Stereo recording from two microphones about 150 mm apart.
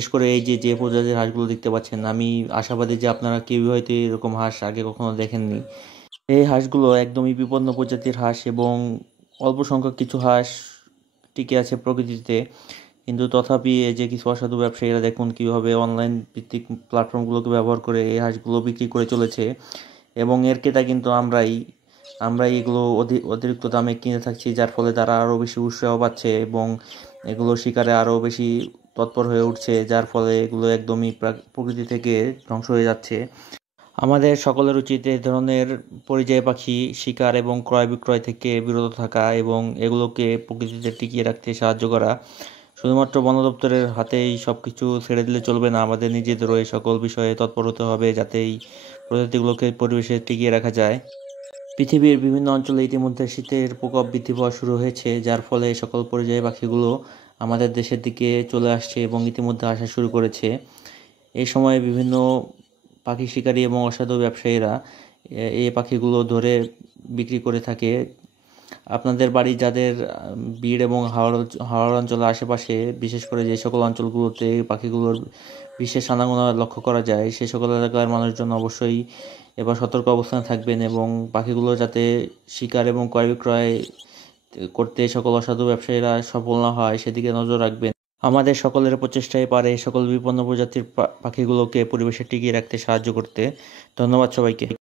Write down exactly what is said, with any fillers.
বিশেষ করে এই যে যে প্রজাতির হাঁসগুলো দেখতে পাচ্ছেন, আমি আশাবাদী যে আপনারা কেউ হয়তো এরকম হাঁস আগে কখনো দেখেননি। এই হাঁসগুলো একদমই বিপন্ন প্রজাতির হাঁস এবং অল্প সংখ্যক কিছু হাঁস টিকে আছে প্রকৃতিতে, কিন্তু তথাপি এই যে কিছু অসাধু ব্যবসায়ীরা দেখুন কীভাবে অনলাইন ভিত্তিক প্ল্যাটফর্মগুলোকে ব্যবহার করে এই হাঁসগুলো বিক্রি করে চলেছে এবং এর ক্রেতা কিন্তু আমরাই আমরাই এগুলো অতিরিক্ত দামে কিনে থাকছি, যার ফলে তারা আরও বেশি উৎসাহ পাচ্ছে এবং এগুলো শিকারে আরও বেশি তৎপর হয়ে উঠছে, যার ফলে এগুলো একদমই প্রকৃতি থেকে ধ্বংস হয়ে যাচ্ছে। আমাদের সকলের উচিত এই ধরনের পরিযায়ী পাখি শিকার এবং ক্রয় বিক্রয় থেকে বিরত থাকা এবং এগুলোকে প্রকৃতিতে টিকিয়ে রাখতে সাহায্য করা। শুধুমাত্র বন দপ্তরের হাতেই সব কিছু ছেড়ে দিলে চলবে না, আমাদের নিজেদেরও এই সকল বিষয়ে তৎপর হতে হবে যাতে এই প্রজাতিগুলোকে পরিবেশে টিকিয়ে রাখা যায়। পৃথিবীর বিভিন্ন অঞ্চলে ইতিমধ্যে শীতের প্রকোপ বৃদ্ধি পাওয়া শুরু হয়েছে, যার ফলে সকল পরিযায়ী পাখিগুলো আমাদের দেশের দিকে চলে আসছে এবং ইতিমধ্যে আসা শুরু করেছে। এই সময়ে বিভিন্ন পাখি শিকারী এবং অসাধু ব্যবসায়ীরা এই পাখিগুলো ধরে বিক্রি করে থাকে। আপনাদের বাড়ি যাদের বিড় এবং হাওড় হাওড় অঞ্চলের আশেপাশে, বিশেষ করে যে সকল অঞ্চলগুলোতে পাখিগুলোর বিশেষ আনাগোনা লক্ষ্য করা যায়, সেই সকল এলাকার মানুষজন অবশ্যই এবার সতর্ক অবস্থানে থাকবেন এবং পাখিগুলো যাতে শিকার এবং ক্রয় বিক্রয় করতে সকল অসাধু ব্যবসায়ীরা সফল না হয় সেদিকে নজর রাখবেন। আমাদের সকলের প্রচেষ্টায় পারে সকল বিপন্ন প্রজাতির পাখিগুলোকে পরিবেশে টিকিয়ে রাখতে সাহায্য করতে। ধন্যবাদ সবাইকে।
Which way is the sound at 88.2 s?
50° right (ahead or behind).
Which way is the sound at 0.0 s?
30° right (ahead or behind).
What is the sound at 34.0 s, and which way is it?
Speech, 50° right (ahead or behind).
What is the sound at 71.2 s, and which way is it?
Speech, 30° right (ahead or behind).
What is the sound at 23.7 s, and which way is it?
Speech, 30° right (ahead or behind).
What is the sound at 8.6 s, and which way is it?
Speech, 25° right (ahead or behind).